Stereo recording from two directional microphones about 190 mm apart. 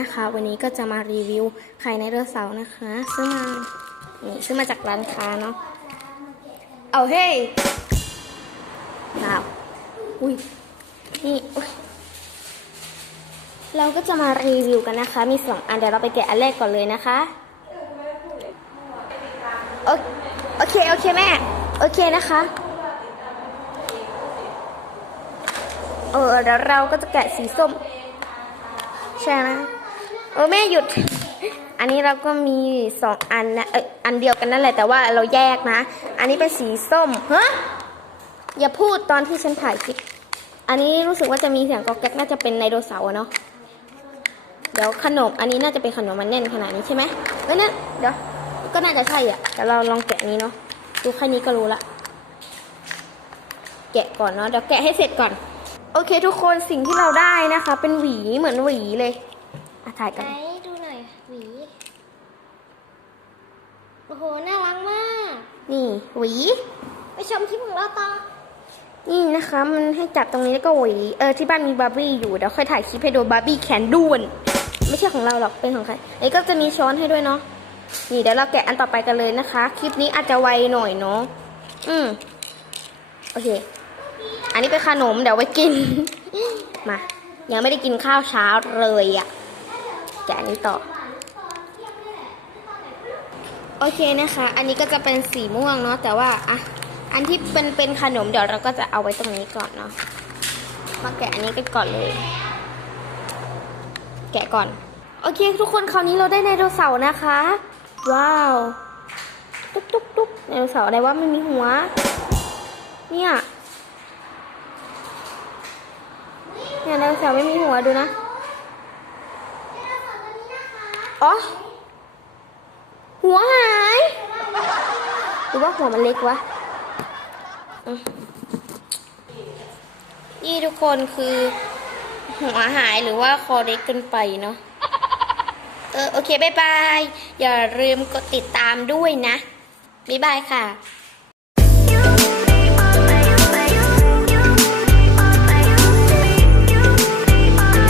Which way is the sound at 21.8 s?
15° left (ahead or behind).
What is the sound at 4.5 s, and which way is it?
Speech, 10° left (ahead or behind).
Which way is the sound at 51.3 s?
15° left (ahead or behind).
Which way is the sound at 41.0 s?
15° left (ahead or behind).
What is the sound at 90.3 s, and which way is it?
A woman's voice, 10° left (ahead or behind).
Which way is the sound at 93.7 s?
20° left (ahead or behind).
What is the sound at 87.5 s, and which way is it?
A woman's voice, 10° left (ahead or behind).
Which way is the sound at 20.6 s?
15° left (ahead or behind).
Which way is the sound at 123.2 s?
20° left (ahead or behind).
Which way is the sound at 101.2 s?
10° left (ahead or behind).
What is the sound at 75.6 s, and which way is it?
A woman's voice, 15° left (ahead or behind).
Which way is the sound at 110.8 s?
15° left (ahead or behind).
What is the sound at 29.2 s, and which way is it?
A woman's voice, 10° left (ahead or behind).